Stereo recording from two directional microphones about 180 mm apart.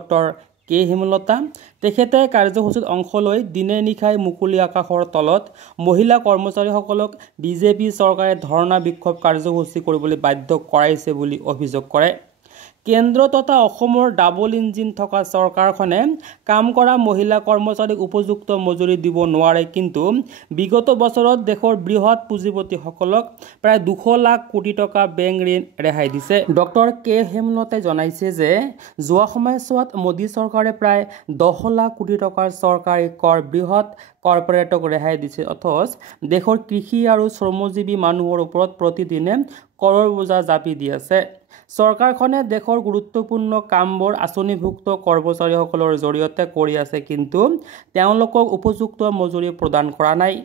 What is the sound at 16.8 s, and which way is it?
A man's voice, 45° right (ahead or behind).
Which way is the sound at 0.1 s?
40° right (ahead or behind).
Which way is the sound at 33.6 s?
40° right (ahead or behind).